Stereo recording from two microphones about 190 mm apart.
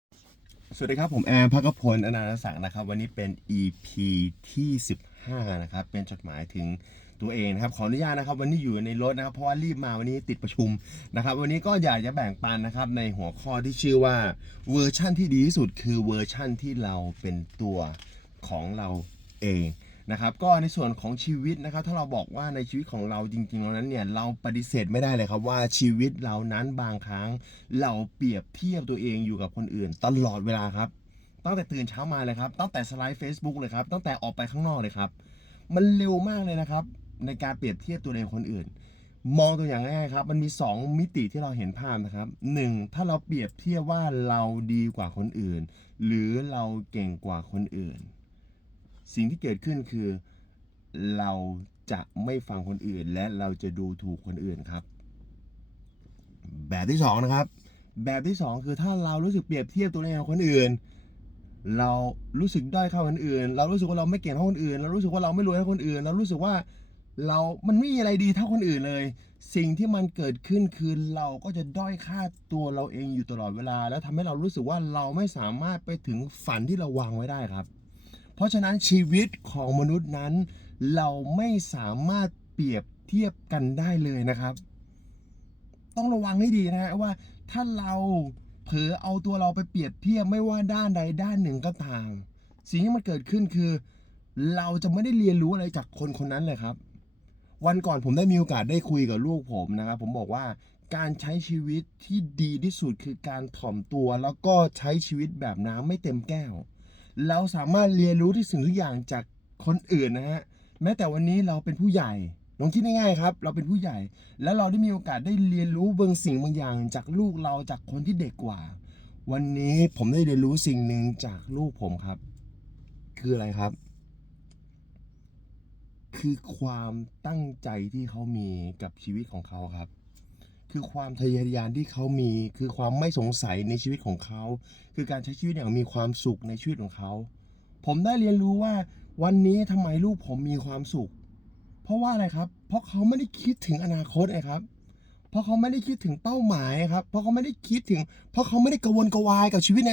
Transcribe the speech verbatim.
สวัสดีครับผมแอม ภคพล อนันตศักดิ์นะครับวันนี้เป็น อี พี ที่สิบห้านะครับเป็นจดหมายถึงตัวเองนะครับขออนุญาตนะครับวันนี้อยู่ในรถนะครับเพราะว่ารีบมาวันนี้ติดประชุมนะครับวันนี้ก็อยากจะแบ่งปันนะครับในหัวข้อที่ชื่อว่าเวอร์ชั่นที่ดีที่สุดคือเวอร์ชั่นที่เราเป็นตัวของเราเองนะครับก็ในส่วนของชีวิตนะครับถ้าเราบอกว่าในชีวิตของเราจริงๆแล้วนั้นเนี่ยเราปฏิเสธไม่ได้เลยครับว่าชีวิตเรานั้นบางครั้งเราเปรียบเทียบตัวเองอยู่กับคนอื่นตลอดเวลาครับตั้งแต่ตื่นเช้ามาเลยครับตั้งแต่สไลด์ Facebook เลยครับตั้งแต่ออกไปข้างนอกเลยครับมันเร็วมากเลยนะครับในการเปรียบเทียบตัวเองคนอื่นมองตัวอย่างง่ายๆครับมันมีสองมิติที่เราเห็นภาพนะครับหนึ่งถ้าเราเปรียบเทียบว่าเราดีกว่าคนอื่นหรือเราเก่งกว่าคนอื่นสิ่งที่เกิดขึ้นคือเราจะไม่ฟังคนอื่นและเราจะดูถูกคนอื่นครับแบบที่สองนะครับแบบที่สองคือถ้าเรารู้สึกเปรียบเทียบตัวเองกับคนอื่นเรารู้สึกด้อยค่าคนอื่นเรารู้สึกว่าเราไม่เก่งเท่าคนอื่นเรารู้สึกว่าเราไม่รวยเท่าคนอื่นเรารู้สึกว่าเรามันไม่มีอะไรดีเท่าคนอื่นเลยสิ่งที่มันเกิดขึ้นคือเราก็จะด้อยค่าตัวเราเองอยู่ตลอดเวลาแล้วทำให้เรารู้สึกว่าเราไม่สามารถไปถึงฝันที่เราวางไว้ได้ครับเพราะฉะนั้นชีวิตของมนุษย์นั้นเราไม่สามารถเปรียบเทียบกันได้เลยนะครับต้องระวังให้ดีนะฮะว่าถ้าเราเผลอเอาตัวเราไปเปรียบเทียบไม่ว่าด้านใดด้านหนึ่งก็ตามสิ่งที่มันเกิดขึ้นคือเราจะไม่ได้เรียนรู้อะไรจากคนคนนั้นเลยครับวันก่อนผมได้มีโอกาสได้คุยกับลูกผมนะครับผมบอกว่าการใช้ชีวิตที่ดีที่สุดคือการถ่อมตัวแล้วก็ใช้ชีวิตแบบน้ำไม่เต็มแก้วเราสามารถเรียนรู้ที่สิ่งทุกอย่างจากคนอื่นนะฮะแม้แต่วันนี้เราเป็นผู้ใหญ่ลองคิดง่ายๆครับเราเป็นผู้ใหญ่แล้วเราได้มีโอกาสได้เรียนรู้บางสิ่งบางอย่างจากลูกเราจากคนที่เด็กกว่าวันนี้ผมได้เรียนรู้สิ่งหนึ่งจากลูกผมครับคืออะไรครับคือความตั้งใจที่เขามีกับชีวิตของเขาครับคือความทะเยอทะยานที่เขามีคือความไม่สงสัยในชีวิตของเขาคือการใช้ชีวิตอย่างมีความสุขในชีวิตของเขาผมได้เรียนรู้ว่าวันนี้ทำไมลูกผมมีความสุขเพราะว่าอะไรครับเพราะเขาไม่ได้คิดถึงอนาคตนะครับเพราะเขาไม่ได้คิดถึงเป้าหมายครับเพราะเขาไม่ได้คิดถึงเพราะเขาไม่ได้กระวนกระวายกับชีวิตใน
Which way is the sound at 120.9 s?
60° left (ahead or behind).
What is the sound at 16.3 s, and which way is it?
Speech, 60° left (ahead or behind).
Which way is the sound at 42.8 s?
60° left (ahead or behind).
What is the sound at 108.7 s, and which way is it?
Speech, 60° left (ahead or behind).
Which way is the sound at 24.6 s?
10° left (ahead or behind).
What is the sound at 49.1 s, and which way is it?
Speech, 60° left (ahead or behind).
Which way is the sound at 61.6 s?
60° left (ahead or behind).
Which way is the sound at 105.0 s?
60° left (ahead or behind).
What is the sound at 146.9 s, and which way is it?
Speech, 60° left (ahead or behind).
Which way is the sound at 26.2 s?
60° left (ahead or behind).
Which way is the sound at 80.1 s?
60° left (ahead or behind).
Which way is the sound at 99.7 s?
60° left (ahead or behind).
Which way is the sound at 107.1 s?
60° left (ahead or behind).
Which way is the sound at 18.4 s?
60° left (ahead or behind).